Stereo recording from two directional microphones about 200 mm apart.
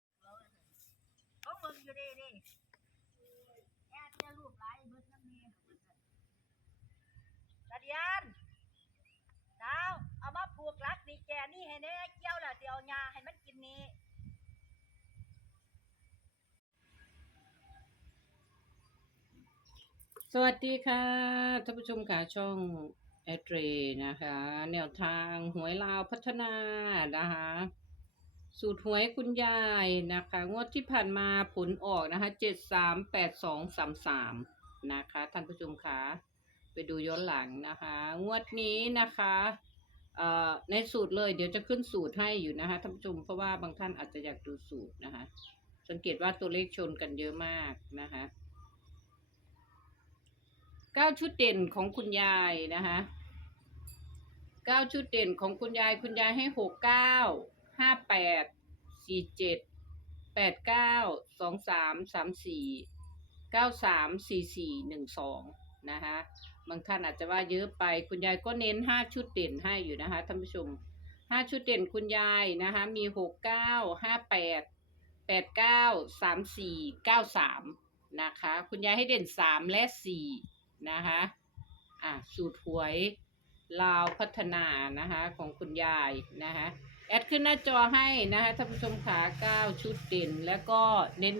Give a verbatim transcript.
เขาเบิ่งอยู่ดีดิแอบจะรูปหลายเบิ่งน้ำเนียตาเดียนดาวเอามาผูกรักดีแกนี่ให้เนี่ยเกี่ยวแล้วเดี๋ยวหญ้าให้มันกินนี่สวัสดีค่ะท่านผู้ชมค่ะช่องแอดเรนะคะแนวทางหวยลาวพัฒนานะคะสูตรหวยคุณยายนะคะงวดที่ผ่านมาผลออกนะคะเจ็ดสามแปดสองสามสามนะคะท่านผู้ชมค่ะไปดูย้อนหลังนะคะงวดนี้นะคะเอ่อในสูตรเลยเดี๋ยวจะขึ้นสูตรให้อยู่นะคะท่านผู้ชมเพราะว่าบางท่านอาจจะอยากดูสูตรนะคะสังเกตว่าตัวเลขชนกันเยอะมากนะคะเก้าชุดเด่นของคุณยายนะคะเก้าชุดเด่นของคุณยายคุณยายให้หกเก้าห้าแปดสี่เจ็ดแปดเก้าสองสามสามสี่เก้าสามสี่สี่หนึ่งสองนะคะบางท่านอาจจะว่าเยอะไปคุณยายก็เน้นห้าชุดเด่นให้อยู่นะคะท่านผู้ชมห้าชุดเด่นคุณยายนะคะมีหกเก้าห้าแปดแปดเก้าสามสี่เก้าสามนะคะคุณยายให้เด่นสามและสี่นะคะอ่ะสูตรหวยลาวพัฒนานะคะของคุณยายนะคะแอดขึ้นหน้าจอให้นะคะท่านผู้ชมขาเก้าชุดเด่นแล้วก็เน้น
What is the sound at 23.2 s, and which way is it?
Speech, 25° right (ahead or behind).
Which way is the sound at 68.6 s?
25° right (ahead or behind).